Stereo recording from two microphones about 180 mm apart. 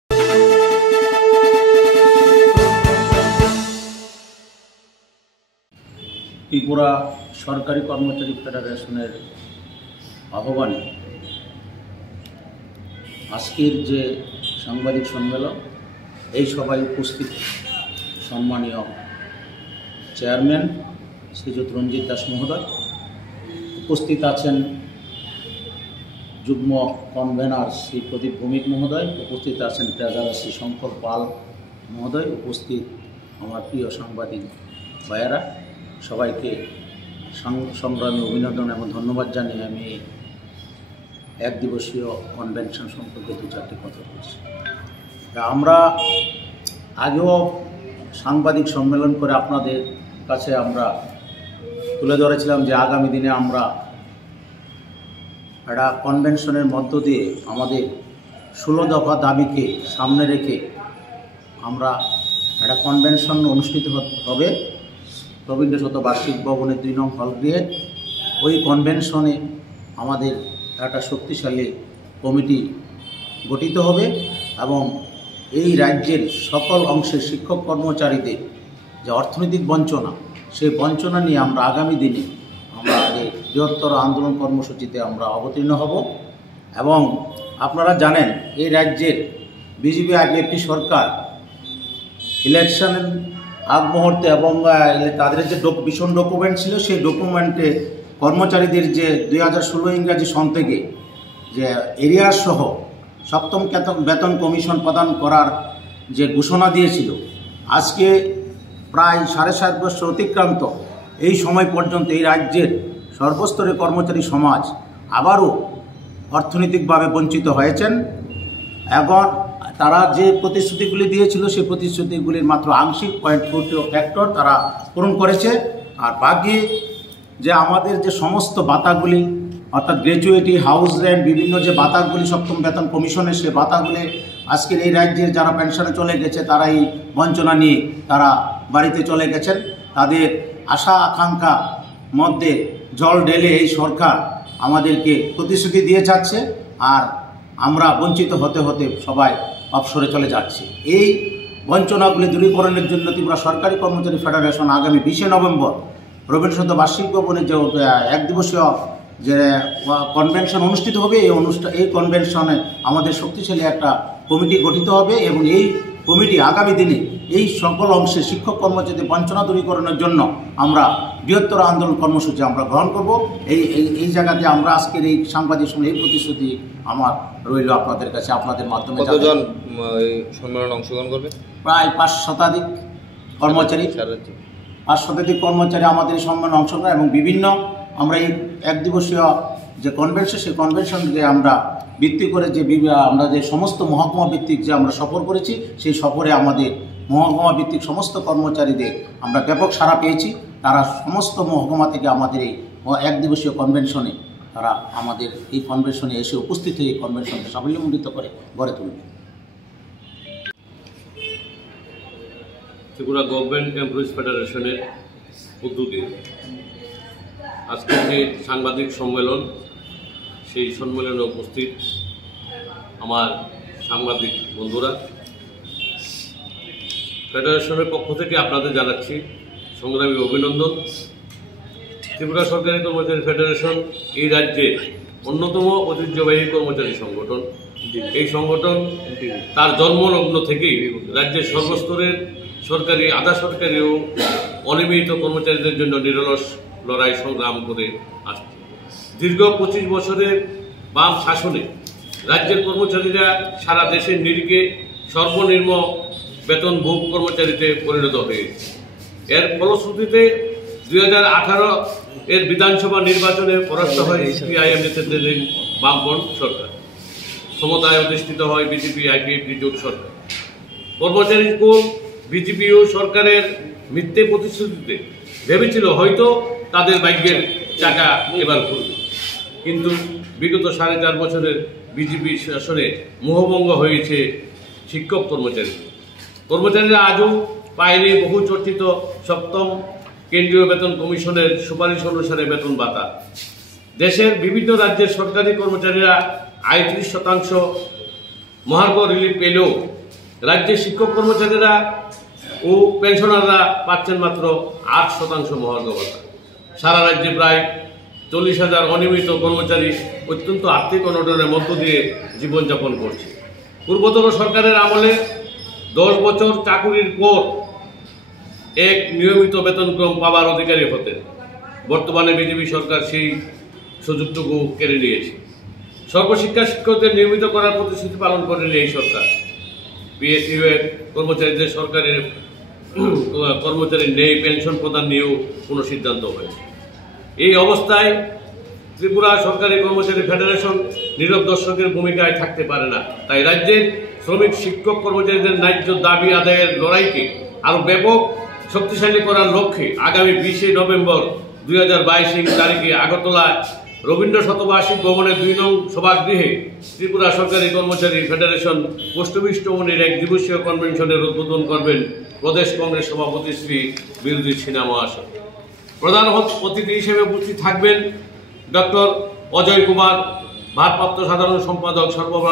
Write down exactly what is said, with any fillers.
ত্রিপুরা সরকারি কর্মচারী ফেডারেশনের আহ্বানে আজকের যে সাংবাদিক সম্মেলন, এই সভায় উপস্থিত সম্মানীয় চেয়ারম্যান শ্রীযুত রঞ্জিত দাস মহোদয়, উপস্থিত আছেন যুগ্ম কনভেনার শ্রী প্রদীপ ভৌমিক মহোদয়, উপস্থিত আছেন ট্রেজারার শ্রী শঙ্কর পাল মহোদয়, উপস্থিত আমার প্রিয় সাংবাদিক ভাইয়েরা, সবাইকে সংগ্রামী অভিনন্দন এবং ধন্যবাদ জানিয়ে আমি এক দিবসীয় কনভেনশন সম্পর্কে দু চারটি কথা বলছি। আমরা আগেও সাংবাদিক সম্মেলন করে আপনাদের কাছে আমরা তুলে ধরেছিলাম যে আগামী দিনে আমরা একটা কনভেনশনের মধ্য দিয়ে আমাদের ষোলো দফা দাবিকে সামনে রেখে আমরা একটা কনভেনশন অনুষ্ঠিত হবে রবীন্দ্র শতবার্ষিক ভবনের দুই নং হলগৃহে। ওই কনভেনশনে আমাদের একটা শক্তিশালী কমিটি গঠিত হবে এবং এই রাজ্যের সকল অংশের শিক্ষক কর্মচারীদের যে অর্থনৈতিক বঞ্চনা, সেই বঞ্চনা নিয়ে আমরা আগামী দিনে আমরা এই বৃহত্তর আন্দোলন কর্মসূচিতে আমরা অবতীর্ণ হব। এবং আপনারা জানেন এই রাজ্যের বিজেপি আইপিএফটি সরকার ইলেকশনের আগ মুহূর্তে এবং তাদের যে ভীষণ ডকুমেন্ট ছিল, সেই ডকুমেন্টে কর্মচারীদের যে দুই হাজার ষোলো ইংরাজি সন থেকে যে এরিয়ার সহ সপ্তম বেতন কমিশন প্রদান করার যে ঘোষণা দিয়েছিল, আজকে প্রায় সাড়ে সাত বছর অতিক্রান্ত এই সময় পর্যন্ত এই রাজ্যের সর্বস্তরের কর্মচারী সমাজ আবারও অর্থনৈতিকভাবে বঞ্চিত হয়েছেন এবং তারা যে প্রতিশ্রুতিগুলি দিয়েছিল সেই প্রতিশ্রুতিগুলির মাত্র আংশিক পয়েন্ট ফোরটি ফ্যাক্টর তারা পূরণ করেছে। আর বাকি যে আমাদের যে সমস্ত ভাতাগুলি অর্থাৎ গ্র্যাচুইটি, হাউস রেন্ট, বিভিন্ন যে ভাতাগুলি সপ্তম বেতন কমিশনের, সে ভাতাগুলি আজকের এই রাজ্যের যারা পেনশনে চলে গেছে তারা এই বঞ্চনা নিয়ে তারা বাড়িতে চলে গেছেন। তাদের আশা আকাঙ্ক্ষা মধ্যে জল ঢেলে এই সরকার আমাদেরকে প্রতিশ্রুতি দিয়ে যাচ্ছে আর আমরা বঞ্চিত হতে হতে সবাই অবসরে চলে যাচ্ছে। এই বঞ্চনাগুলি দূরীকরণের জন্য ত্রিপুরা সরকারি কর্মচারী ফেডারেশন আগামী বিশে নভেম্বর রবীন্দ্র শতবার্ষিক ভবনে যে এক দিবসীয় যে কনভেনশন অনুষ্ঠিত হবে, এই অনুষ্ঠান এই কনভেনশনে আমাদের শক্তিশালী একটা কমিটি গঠিত হবে এবং এই কমিটি আগামী দিনে এই সকল অংশে শিক্ষক কর্মচারীদের বঞ্চনা দূরীকরণের জন্য আমরা বৃহত্তর আন্দোলন কর্মসূচি আমরা গ্রহণ করব। এই এই জায়গাতে আমরা আজকের এই সাংবাদিক সময় এই প্রতিশ্রুতি আমার রইল আপনাদের কাছে, আপনাদের মাধ্যমে। কতজন সম্মেলনে অংশগ্রহণ করবে? প্রায় পাঁচ শতাধিক কর্মচারী পাঁচ শতাধিক কর্মচারী আমাদের এই সম্মেলনে অংশগ্রহণ এবং বিভিন্ন আমরা এই এক দিবসীয় যে কনভেনশন, সেই কনভেনশনকে আমরা ভিত্তি করে যে আমরা যে সমস্ত মহকুমা ভিত্তিক যে আমরা সফর করেছি, সেই সফরে আমাদের মহকুমা ভিত্তিক সমস্ত কর্মচারীদের আমরা ব্যাপক সাড়া পেয়েছি। তারা সমস্ত মহকুমা থেকে আমাদের এই এক দিবসীয় কনভেনশনে তারা আমাদের এই কনভেনশনে এসে উপস্থিত হয়ে এই কনভেনশনকে সাফল্যমণ্ডিত করে গড়ে তুলবে। ত্রিপুরা গভর্নমেন্ট এমপ্লয়িজ ফেডারেশনের উদ্যোগে আজকের যে সাংবাদিক সম্মেলন, সেই সম্মেলনে উপস্থিত আমার সাংবাদিক বন্ধুরা, ফেডারেশনের পক্ষ থেকে আপনাদের জানাচ্ছি সংগ্রামী অভিনন্দন। ত্রিপুরা সরকারি কর্মচারী ফেডারেশন এই রাজ্যে অন্যতম ঐতিহ্যবাহী কর্মচারী সংগঠন। এই সংগঠন তার জন্মলগ্ন থেকেই রাজ্যের সর্বস্তরের সরকারি, আধা সরকারি ও অনিয়মিত কর্মচারীদের জন্য নিরলস লড়াই সংগ্রাম করে আসছে। দীর্ঘ পঁচিশ বছরের বাম শাসনে রাজ্যের কর্মচারীরা সারা দেশের নিরিখে সর্বনিম্ন বেতনভোগ কর্মচারীতে পরিণত হয়েছে। এর ফলশ্রুতিতে দুই হাজার আঠারো এর বিধানসভা নির্বাচনে পরাস্ত হয় সিপিআইএম নেতৃত্বাধীন বামফ্রন্ট সরকার। ক্ষমতায় অধিষ্ঠিত হয় বিজেপি আইপিএফটি জোট সরকার। কর্মচারী বিজেপি ও সরকারের মিথ্যে প্রতিশ্রুতিতে ভেবেছিল হয়তো তাদের ভাগ্যের চাকা এবার ঘুরবে, কিন্তু বিগত সাড়ে চার বছরের বিজেপি শাসনে মোহভঙ্গ হয়েছে শিক্ষক কর্মচারী। কর্মচারীরা আজও পায়নি বহু চর্চিত সপ্তম কেন্দ্রীয় বেতন কমিশনের সুপারিশ অনুসারে বেতন ভাতা। দেশের বিভিন্ন রাজ্যের সরকারি কর্মচারীরা আটত্রিশ শতাংশ মহার্ঘ রিলিফ পেলেও রাজ্যের শিক্ষক কর্মচারীরা ও পেনশনাররা পাচ্ছেন মাত্র আট শতাংশ মহার্ঘ ভাতা। সারা রাজ্যে প্রায় চল্লিশ হাজার অনিয়মিত কর্মচারী অত্যন্ত আর্থিক অনটনের মধ্য দিয়ে জীবনযাপন করছে। পূর্বতন সরকারের আমলে দশ বছর চাকুরির পর এক নিয়মিত বেতনক্রম পাওয়ার অধিকারী হতেন। বর্তমানে বিজেপি সরকার সেই সুযোগটুকু কেড়ে নিয়েছে। সর্বশিক্ষা শিক্ষকদের নিয়মিত করার প্রতিশ্রুতি পালন করেনি এই সরকার। পিএসইউ এর কর্মচারীদের সরকারের কর্মচারী নেই পেনশন প্রদান নিয়েও কোনো সিদ্ধান্ত হয়নি। এই অবস্থায় ত্রিপুরা সরকারি কর্মচারী ফেডারেশন নীরব দর্শকের ভূমিকায় থাকতে পারে না। তাই রাজ্যের শ্রমিক শিক্ষক কর্মচারীদের ন্যায্য দাবি আদায়ের লড়াইকে আরও ব্যাপক শক্তিশালী করার লক্ষ্যে আগামী বিশে নভেম্বর দুই হাজার বাইশ তারিখে আগরতলায় রবীন্দ্র শতবার্ষিক ভবনের দুই নং সভাগৃহে ত্রিপুরা সরকারি কর্মচারী ফেডারেশন পোস্টবিষ্টমনির এক দিবসীয় কনভেনশনের উদ্বোধন করবেন প্রদেশ কংগ্রেস সভাপতি শ্রী বিরোধী সিনহা মহাশয়। প্রধান অতিথি হিসেবে উপস্থিত থাকবেন ডক্টর অজয় কুমার, ভারপ্রাপ্ত সাধারণ সম্পাদক সর্ব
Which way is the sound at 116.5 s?
10° left (ahead or behind).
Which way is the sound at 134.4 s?
35° left (ahead or behind).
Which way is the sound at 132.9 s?
35° left (ahead or behind).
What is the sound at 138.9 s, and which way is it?
A man's voice, 35° left (ahead or behind).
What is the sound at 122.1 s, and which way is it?
A man's voice, centre (ahead or behind).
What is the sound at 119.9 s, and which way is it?
A man's voice, centre (ahead or behind).